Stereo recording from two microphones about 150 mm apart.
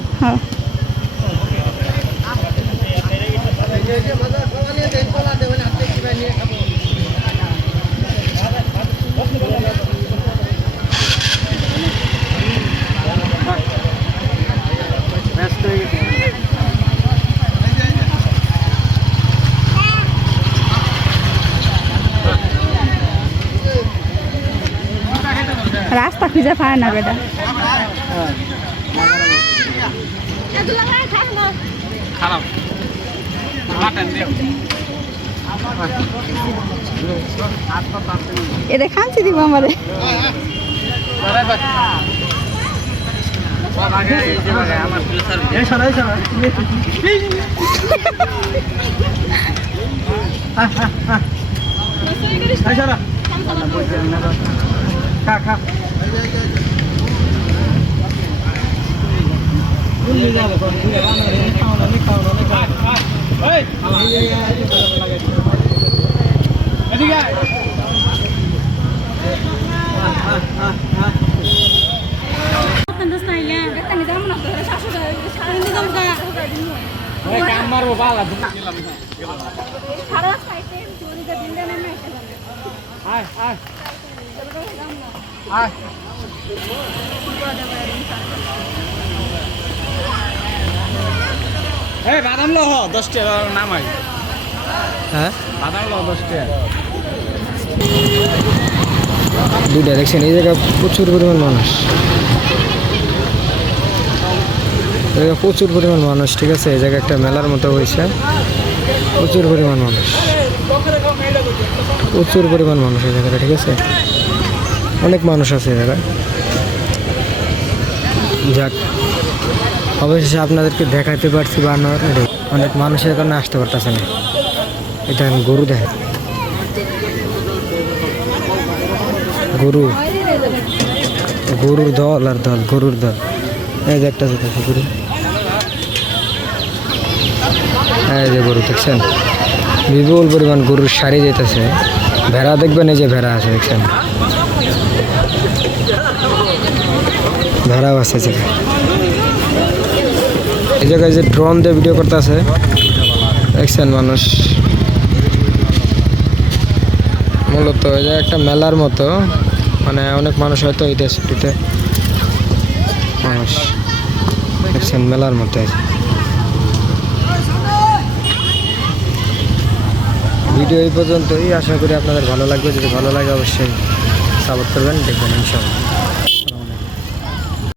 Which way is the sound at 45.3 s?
5° right (ahead or behind).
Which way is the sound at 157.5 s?
15° left (ahead or behind).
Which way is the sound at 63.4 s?
45° right (ahead or behind).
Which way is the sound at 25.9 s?
10° right (ahead or behind).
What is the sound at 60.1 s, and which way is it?
Speech, 50° right (ahead or behind).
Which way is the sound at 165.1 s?
5° left (ahead or behind).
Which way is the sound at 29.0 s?
90° right.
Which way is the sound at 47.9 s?
25° right (ahead or behind).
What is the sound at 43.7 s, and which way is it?
Speech, 20° right (ahead or behind).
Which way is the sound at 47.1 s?
5° right (ahead or behind).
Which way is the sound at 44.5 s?
5° right (ahead or behind).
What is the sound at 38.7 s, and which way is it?
Speech, 20° right (ahead or behind).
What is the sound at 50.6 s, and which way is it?
Speech, 15° right (ahead or behind).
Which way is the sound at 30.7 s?
60° right (ahead or behind).